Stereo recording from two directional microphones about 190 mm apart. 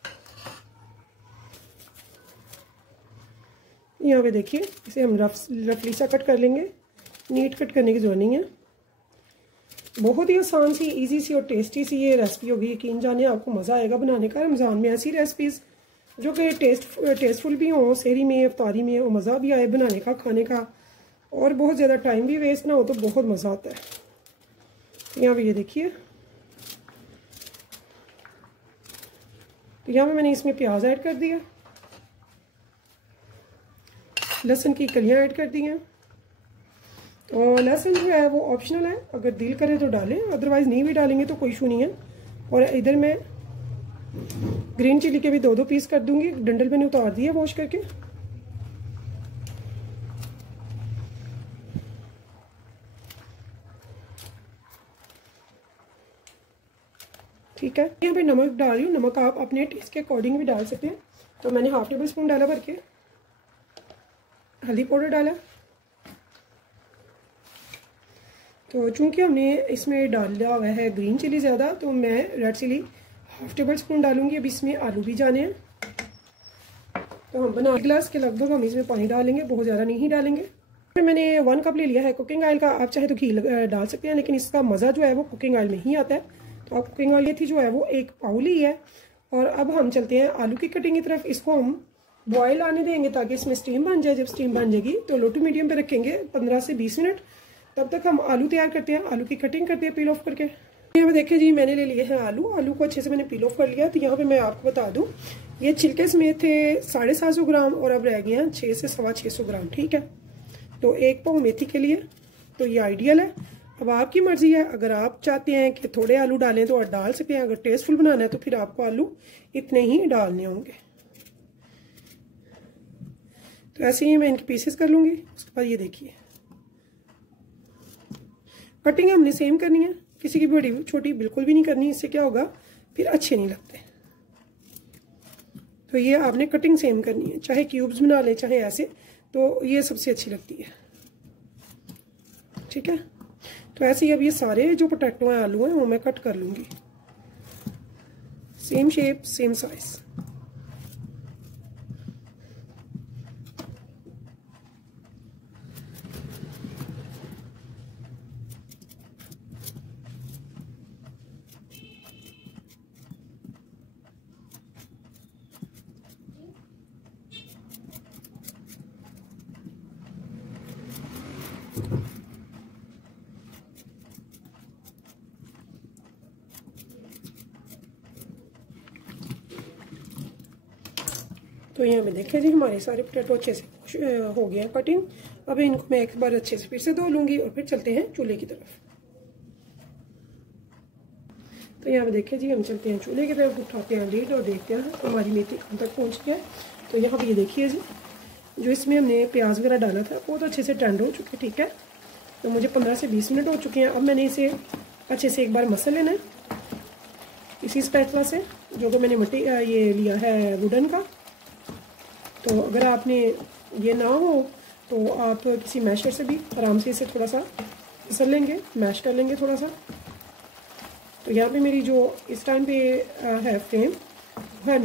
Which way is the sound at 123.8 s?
45° right (ahead or behind).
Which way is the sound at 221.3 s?
40° right (ahead or behind).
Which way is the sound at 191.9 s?
50° right (ahead or behind).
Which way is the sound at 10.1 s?
35° right (ahead or behind).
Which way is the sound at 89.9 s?
45° right (ahead or behind).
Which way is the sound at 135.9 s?
50° right (ahead or behind).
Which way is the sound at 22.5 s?
35° right (ahead or behind).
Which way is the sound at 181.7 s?
40° right (ahead or behind).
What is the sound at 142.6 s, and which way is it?
A woman's voice, 50° right (ahead or behind).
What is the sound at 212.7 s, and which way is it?
Speech, 40° right (ahead or behind).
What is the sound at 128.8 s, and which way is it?
Speech, 45° right (ahead or behind).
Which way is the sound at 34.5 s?
50° right (ahead or behind).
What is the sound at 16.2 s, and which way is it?
Speech, 40° right (ahead or behind).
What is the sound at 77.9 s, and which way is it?
A woman's voice, 50° right (ahead or behind).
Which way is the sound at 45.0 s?
40° right (ahead or behind).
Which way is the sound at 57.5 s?
45° right (ahead or behind).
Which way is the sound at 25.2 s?
40° right (ahead or behind).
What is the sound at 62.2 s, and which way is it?
Speech, 55° right (ahead or behind).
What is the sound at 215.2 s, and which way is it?
Speech, 40° right (ahead or behind).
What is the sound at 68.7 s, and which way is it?
A woman's voice, 55° right (ahead or behind).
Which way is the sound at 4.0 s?
40° right (ahead or behind).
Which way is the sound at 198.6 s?
45° right (ahead or behind).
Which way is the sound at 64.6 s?
50° right (ahead or behind).